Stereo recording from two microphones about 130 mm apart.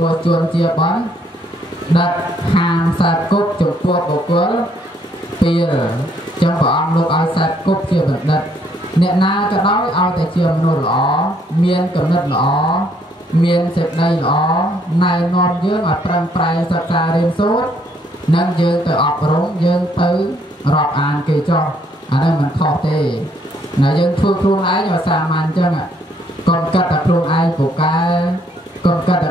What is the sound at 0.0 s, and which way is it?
A man's voice, 40° left (ahead or behind).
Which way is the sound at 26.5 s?
40° left (ahead or behind).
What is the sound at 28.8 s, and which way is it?
Music, 40° left (ahead or behind).